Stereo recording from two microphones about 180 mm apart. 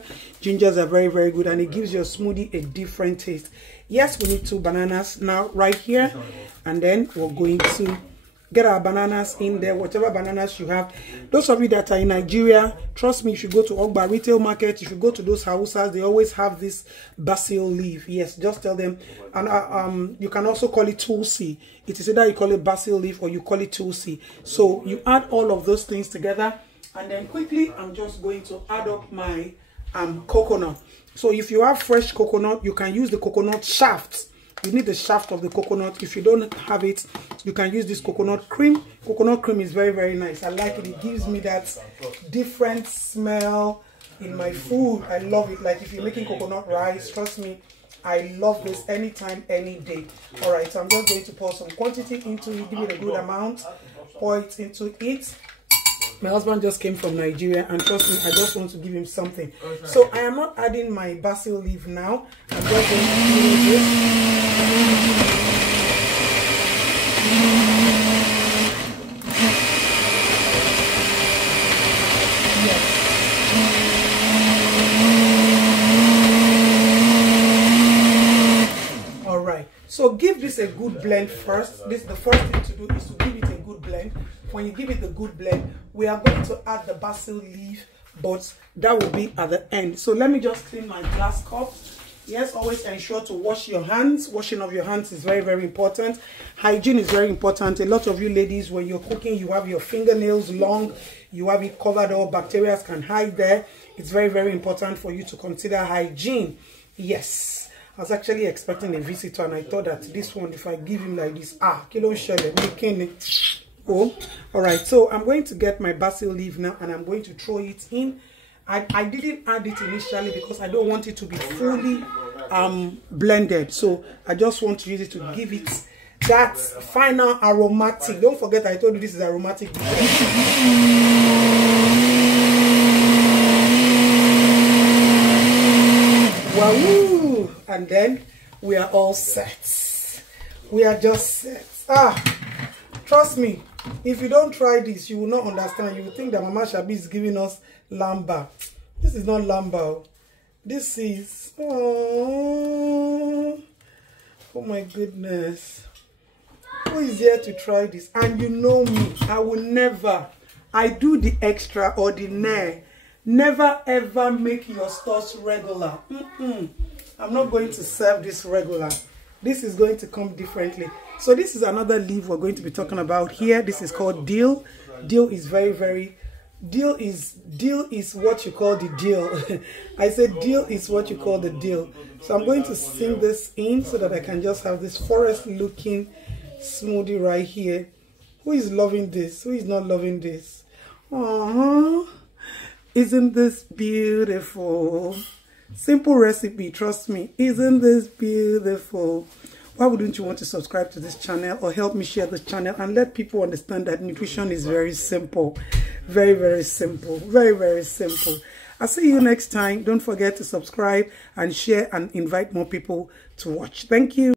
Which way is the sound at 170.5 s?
50° right (ahead or behind).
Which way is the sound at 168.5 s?
10° right (ahead or behind).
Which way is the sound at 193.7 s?
5° left (ahead or behind).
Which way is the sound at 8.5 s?
55° right (ahead or behind).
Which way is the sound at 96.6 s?
45° right (ahead or behind).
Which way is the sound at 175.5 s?
50° right (ahead or behind).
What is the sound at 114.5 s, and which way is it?
Speech, 55° right (ahead or behind).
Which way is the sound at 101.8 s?
60° right (ahead or behind).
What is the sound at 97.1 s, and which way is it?
Speech, 25° right (ahead or behind).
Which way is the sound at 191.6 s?
20° right (ahead or behind).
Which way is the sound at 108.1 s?
60° right (ahead or behind).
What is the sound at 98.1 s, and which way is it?
Speech, 45° right (ahead or behind).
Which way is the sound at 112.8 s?
55° right (ahead or behind).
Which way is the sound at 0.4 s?
40° right (ahead or behind).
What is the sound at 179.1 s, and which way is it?
Speech, 45° right (ahead or behind).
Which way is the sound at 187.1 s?
40° right (ahead or behind).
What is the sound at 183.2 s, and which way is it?
Speech, 45° right (ahead or behind).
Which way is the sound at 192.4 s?
25° right (ahead or behind).